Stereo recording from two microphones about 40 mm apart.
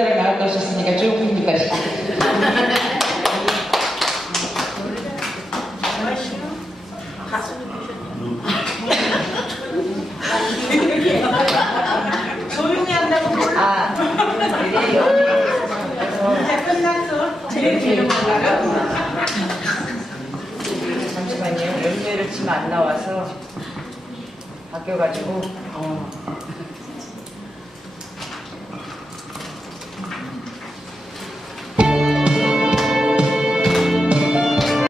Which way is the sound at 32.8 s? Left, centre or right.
Centre.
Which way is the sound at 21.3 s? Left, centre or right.
Centre.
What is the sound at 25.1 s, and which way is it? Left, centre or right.
Speech, centre.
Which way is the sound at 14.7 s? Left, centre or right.
Centre.